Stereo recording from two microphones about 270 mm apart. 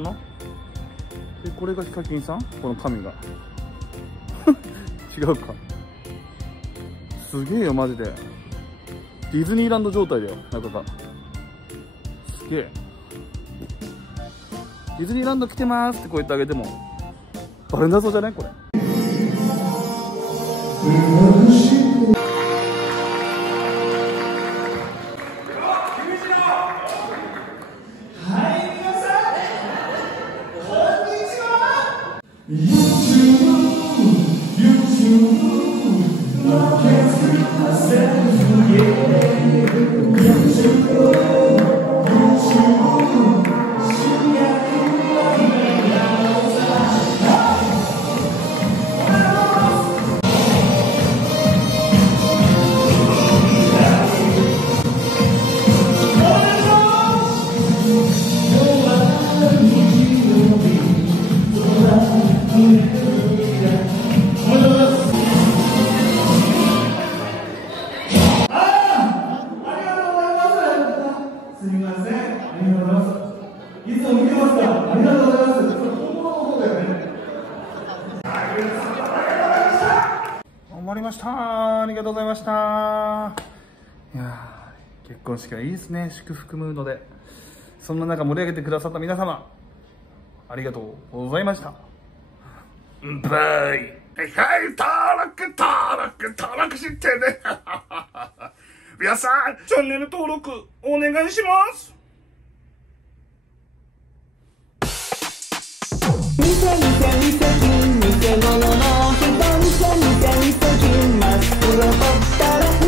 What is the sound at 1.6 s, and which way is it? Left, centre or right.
Speech, centre.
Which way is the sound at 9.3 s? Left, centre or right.
Centre.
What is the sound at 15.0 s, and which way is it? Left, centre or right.
Speech, centre.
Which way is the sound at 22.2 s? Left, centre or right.
Centre.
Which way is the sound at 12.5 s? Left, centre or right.
Centre.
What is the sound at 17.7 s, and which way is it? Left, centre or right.
Speech, centre.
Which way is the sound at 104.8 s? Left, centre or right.
Centre.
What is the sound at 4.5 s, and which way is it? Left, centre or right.
Music, centre.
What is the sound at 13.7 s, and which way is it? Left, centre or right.
Music, centre.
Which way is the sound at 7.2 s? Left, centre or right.
Centre.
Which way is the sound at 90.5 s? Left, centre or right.
Centre.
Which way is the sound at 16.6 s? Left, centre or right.
Centre.